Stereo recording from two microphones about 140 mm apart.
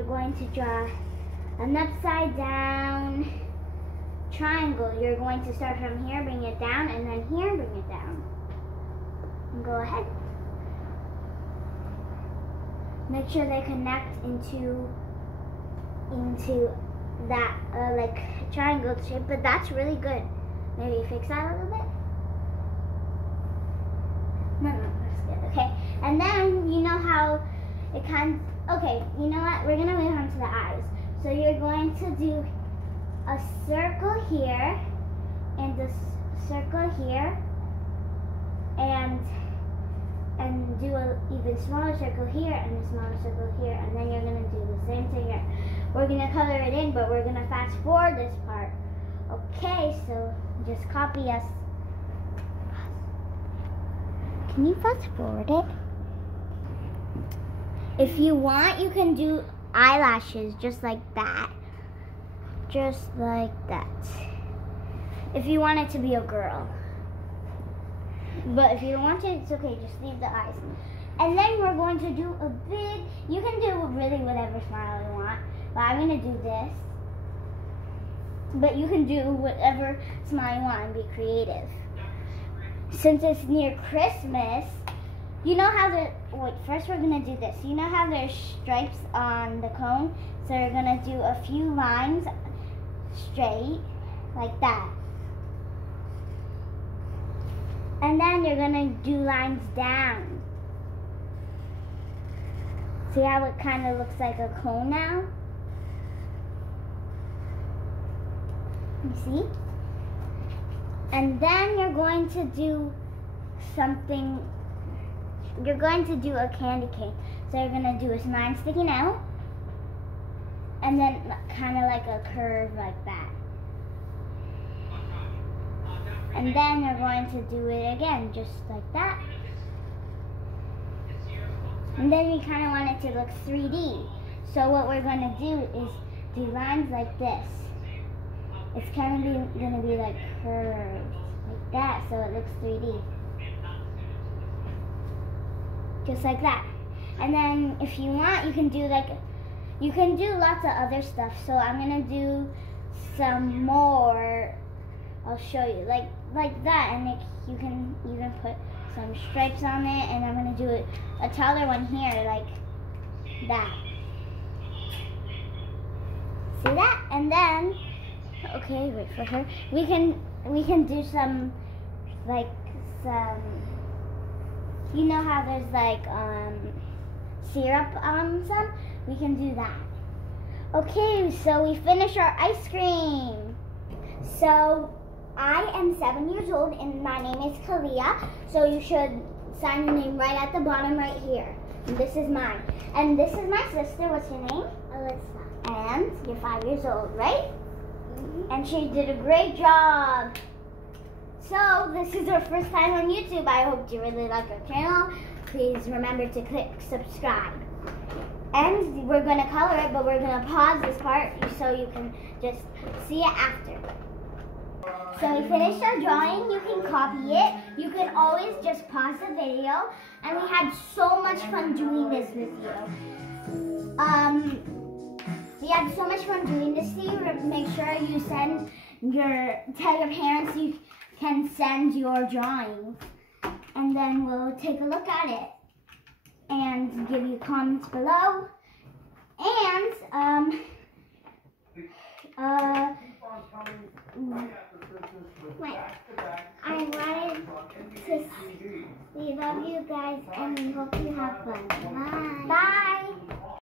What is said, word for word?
We're going to draw an upside down triangle. You're going to start from here, bring it down, and then here, bring it down. And go ahead. Make sure they connect into into that uh, like triangle shape, but that's really good. Maybe fix that a little bit. No, no, that's good. Okay, and then you know how it kind of, okay, you know what? We're gonna move on to the eyes. So you're going to do a circle here, and this circle here, and and do a even smaller circle here, and a smaller circle here, and then you're gonna do the same thing here. We're gonna color it in, but we're gonna fast forward this part. Okay, so just copy us. Can you fast forward it? If you want, you can do eyelashes just like that. Just like that. If you want it to be a girl. But if you don't want it, it's okay. Just leave the eyes. And then we're going to do a big, you can do really whatever smile you want. But I'm going to do this. But you can do whatever smile you want and be creative. Since it's near Christmas, you know how the, wait, first we're going to do this. You know how there's stripes on the cone? So we're going to do a few lines straight, like that. And then you're going to do lines down. See how it kind of looks like a cone now? You see? And then you're going to do something, you're going to do a candy cane. So you're going to do a line sticking out, and then kind of like a curve like that. And then you're going to do it again, just like that. And then we kind of want it to look three D. So what we're going to do is do lines like this. It's kind of going to be like curved, like that, so it looks three D. Just like that. And then if you want, you can do like, you can do lots of other stuff. So I'm going to do some more. I'll show you, like like that, and it, you can even put some stripes on it, and I'm going to do it, a taller one here, like that. See that? And then, okay, wait for her. We can we can do some, like some, you know how there's like um, syrup on some? We can do that. Okay, so we finished our ice cream. So I am seven years old and my name is Kalia. So you should sign your name right at the bottom right here. And this is mine. And this is my sister. What's your name? Alyssa. And you're five years old, right? Mm-hmm. And she did a great job. So this is our first time on YouTube. I hope you really like our channel. Please remember to click subscribe. And we're going to color it, but we're going to pause this part so you can just see it after. So we finished our drawing. You can copy it. You can always just pause the video. And we had so much fun doing this with you. Um, we had so much fun doing this to you. Make sure you send your, tell your parents you can send your drawings. And then we'll take a look at it and give you comments below. And, um, uh, wait, I wanted to say we love you guys and we hope you have fun. Bye. Bye.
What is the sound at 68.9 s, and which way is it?
A woman's voice, 90° left.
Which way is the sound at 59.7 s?
20° right (ahead or behind).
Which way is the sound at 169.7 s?
45° left (ahead or behind).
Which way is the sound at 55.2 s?
5° right (ahead or behind).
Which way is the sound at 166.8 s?
35° left (ahead or behind).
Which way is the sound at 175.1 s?
45° left (ahead or behind).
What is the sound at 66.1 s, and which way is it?
A woman's voice, 15° left (ahead or behind).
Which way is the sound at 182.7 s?
25° left (ahead or behind).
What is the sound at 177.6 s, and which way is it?
A child's voice, 30° left (ahead or behind).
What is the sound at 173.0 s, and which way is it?
A child's voice, 45° left (ahead or behind).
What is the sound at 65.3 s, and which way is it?
A woman's voice, 5° right (ahead or behind).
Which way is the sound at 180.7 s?
30° left (ahead or behind).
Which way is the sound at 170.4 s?
25° left (ahead or behind).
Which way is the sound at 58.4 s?
50° right (ahead or behind).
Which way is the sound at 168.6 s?
30° left (ahead or behind).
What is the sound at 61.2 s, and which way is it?
A woman's voice, 20° right (ahead or behind).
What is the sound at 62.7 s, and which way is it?
A woman's voice, 10° right (ahead or behind).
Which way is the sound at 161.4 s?
45° left (ahead or behind).